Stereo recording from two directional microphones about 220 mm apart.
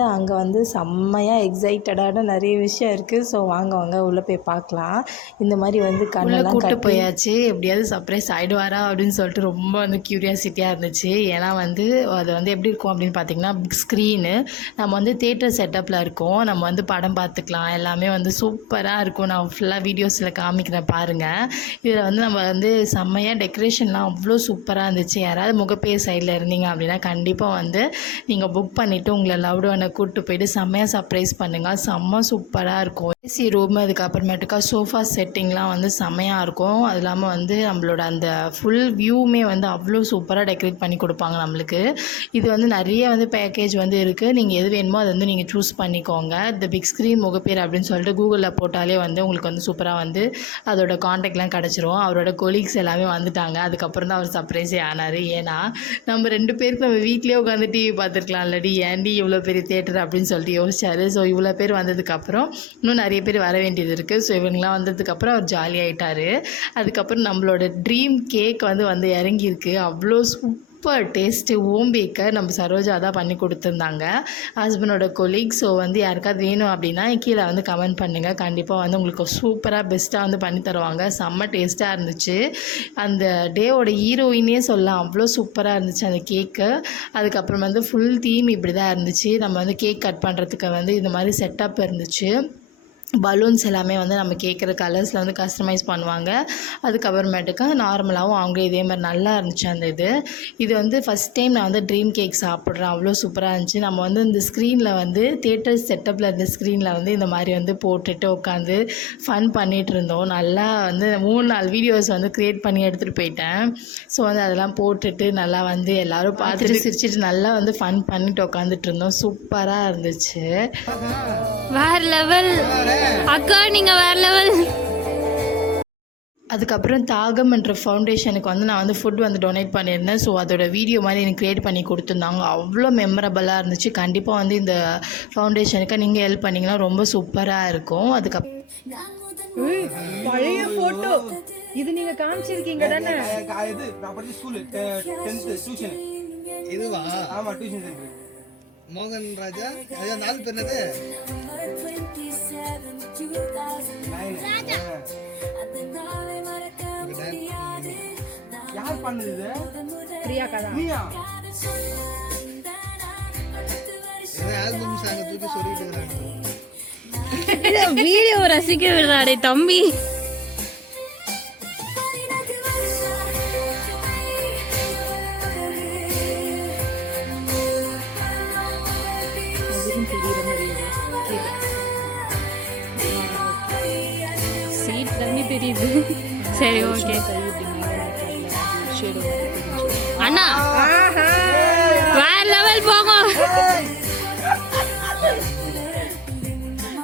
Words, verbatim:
அங்கே வந்து செம்மையாக எக்ஸைட்டடான நிறைய விஷயம் இருக்குது. ஸோ வாங்க வாங்க உள்ளே போய் பார்க்கலாம். இந்த மாதிரி வந்து கண்ணெல்லாம் கூட்டு போயாச்சு. எப்படியாவது சர்ப்ரைஸ் ஆகிடுவாரா அப்படின்னு சொல்லிட்டு ரொம்ப வந்து க்யூரியாசிட்டியாக இருந்துச்சு. ஏன்னா வந்து அது வந்து எப்படி இருக்கும் அப்படின்னு பார்த்தீங்கன்னா பிக் ஸ்க்ரீனு, நம்ம வந்து தேட்டர் செட்டப்பில் இருக்கோம், நம்ம வந்து படம் பார்த்துக்கலாம், எல்லாமே வந்து சூப்பராக இருக்கும். நான் ஃபுல்லாக வீடியோஸில் காமிக்கிறேன் பாருங்கள். இதில் வந்து நம்ம வந்து செம்மையாக டெக்கரேஷன்லாம் அவ்வளோ சூப்பராக இருந்துச்சு. யாராவது முகப்பேர் சைடில் இருந்தீங்க அப்படின்னா கண்டிப்பாக வந்து நீங்கள் புக் பண்ணிவிட்டு உங்களை லவ்டு ஒன்று கூப்பிட்டு போயிட்டு செம்மையாக சர்ப்ரைஸ் பண்ணுங்கள். செம்ம சூப்பராக இருக்கும். ஏசி ரூம், அதுக்கப்புறமேட்டுக்கா சோஃபா செட்டிங்லாம் வந்து செம்மையாக இருக்கும். அது இல்லாமல் வந்து நம்மளோட அந்த ஃபுல் வியூவுமே வந்து அவ்வளோ சூப்பராக டெக்கரேட் பண்ணி கொடுப்பாங்க நம்மளுக்கு. இது வந்து நிறைய வந்து பேக்கேஜ் வந்து இருக்குது. நீங்கள் எது வேணுமோ அதை வந்து நீங்கள் சூஸ் பண்ணிக்கோங்க. இந்த பிக் ஸ்க்ரீன் முகப்பேர் அப்படின்னு சொல்லிட்டு கூகுளில் போட்டாலே வந்து உங்களுக்கு வந்து சூப்பராக வந்து அதோட காண்டாக்ட்லாம் கிடச்சிரும். அவரோட கொலீக்ஸ் எல்லாமே வந்துட்டாங்க. அதுக்கப்புறம் தான் அவர் சர்ப்ரைஸே ஆனார். ஏன்னா நம்ம ரெண்டு பேருக்கு நம்ம வீட்லேயே உட்காந்து டிவி பார்த்துருக்கலாம் இல்லடி, ஏன்டி இவ்வளோ பெரிய தேட்டர் அப்படின்னு சொல்லிட்டு யோசிச்சார். ஸோ இவ்வளோ பேர் வந்ததுக்கப்புறம் இன்னும் நிறைய பேர் வர வேண்டியது இருக்குது. ஸோ இவங்கெலாம் வந்ததுக்கப்புறம் அவர் ஜாலியாகிட்டார். அதுக்கப்புறம் நம்மளோட ட்ரீம் கேக் வந்து வந்து இறங்கியிருக்கு. அவ்வளோ super super taste home Baker நம்ம சரோஜா தான் பண்ணி கொடுத்துருந்தாங்க, ஹஸ்பண்டோட கொலீக். ஸோ வந்து யாருக்காவது வேணும் அப்படின்னா கீழே வந்து கமெண்ட் பண்ணுங்கள். கண்டிப்பாக வந்து உங்களுக்கு சூப்பராக பெஸ்ட்டாக வந்து பண்ணி தருவாங்க. செம்ம டேஸ்ட்டாக இருந்துச்சு. அந்த டேவோட ஹீரோயினே சொல்லலாம், அவ்வளோ சூப்பராக இருந்துச்சு அந்த கேக்கு. அதுக்கப்புறம் வந்து ஃபுல் தீம் இப்படி தான் இருந்துச்சு. நம்ம வந்து கேக் கட் பண்ணுறதுக்கு வந்து இந்த மாதிரி செட்டப் இருந்துச்சு. பலூன்ஸ் எல்லாமே வந்து நம்ம கேட்குற கலர்ஸில் வந்து கஸ்டமைஸ் பண்ணுவாங்க. அதுக்கப்புறமேட்டுக்கா நார்மலாகவும் அவங்க இதே மாதிரி நல்லா இருந்துச்சு அந்த இது. இது வந்து ஃபஸ்ட் டைம் நான் வந்து ட்ரீம் கேக் சாப்பிட்றேன். அவ்வளோ சூப்பராக இருந்துச்சு. நம்ம வந்து இந்த ஸ்க்ரீனில் வந்து தேட்டர் செட்டப்பில் இருந்த ஸ்க்ரீனில் வந்து இந்த மாதிரி வந்து போட்டுட்டு உட்காந்து ஃபன் பண்ணிகிட்டு இருந்தோம். நல்லா வந்து மூணு நாலு வீடியோஸ் வந்து க்ரியேட் பண்ணி எடுத்துகிட்டு போயிட்டேன். ஸோ வந்து அதெல்லாம் போட்டுட்டு நல்லா வந்து எல்லோரும் பார்த்துட்டு சிரிச்சிட்டு நல்லா வந்து ஃபன் பண்ணிட்டு உட்காந்துட்டு இருந்தோம். சூப்பராக இருந்துச்சு. வேறு லெவல் அக்கா, நீங்கள் வேறு லெவல். அதுக்கப்புறம் தாகம் என்ற ஃபவுண்டேஷனுக்கு வந்து நான் வந்து ஃபுட் வந்து டொனேட் பண்ணியிருந்தேன். ஸோ அதோட வீடியோ மாதிரி எனக்கு க்ரியேட் பண்ணி கொடுத்துருந்தாங்க. அவ்வளோ மெமரபுளாக இருந்துச்சு. கண்டிப்பாக வந்து இந்த ஃபவுண்டேஷனுக்கு நீங்கள் ஹெல்ப் பண்ணிங்கன்னா ரொம்ப சூப்பராக இருக்கும். அதுக்கப்புறம் பழைய ஃபோட்டோ இது நீங்கள் காமிச்சிருக்கீங்க தானே? இது நான் படிச்ச ஸ்கூல் டென்த் டியூஷன். இதுவா? ஆமாம், டியூஷன் சென்டர். மோகன் ராஜா. அது நாலு பேர் என்னது? யார் பண்ணது? பிரியாக்கா தான். பிரியா என்ன ஆல்பம் சாங் தூக்கி சொல்லிட்டு இருக்காங்க. வீடியோ ரசிக்க விடுறாடே தம்பி. சீட் தண்ணி தெரியுது. சரி, ஓகே. அண்ணா வேற லெவல் போகும்.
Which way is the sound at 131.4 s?
40° left (ahead or behind).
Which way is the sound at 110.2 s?
45° left (ahead or behind).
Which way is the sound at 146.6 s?
50° left (ahead or behind).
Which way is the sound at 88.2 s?
45° left (ahead or behind).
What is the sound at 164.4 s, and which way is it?
Music, 50° left (ahead or behind).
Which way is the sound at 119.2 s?
40° left (ahead or behind).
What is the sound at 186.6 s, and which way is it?
Music, 5° right (ahead or behind).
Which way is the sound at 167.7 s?
15° left (ahead or behind).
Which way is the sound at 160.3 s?
40° right (ahead or behind).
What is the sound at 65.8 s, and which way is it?
A woman's voice, 45° left (ahead or behind).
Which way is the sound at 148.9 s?
50° left (ahead or behind).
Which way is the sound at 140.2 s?
40° right (ahead or behind).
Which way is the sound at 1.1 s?
35° left (ahead or behind).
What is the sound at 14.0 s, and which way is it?
A woman's voice, 50° left (ahead or behind).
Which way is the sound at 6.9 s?
50° left (ahead or behind).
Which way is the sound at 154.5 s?
45° left (ahead or behind).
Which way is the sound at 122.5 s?
55° left (ahead or behind).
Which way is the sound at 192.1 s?
5° right (ahead or behind).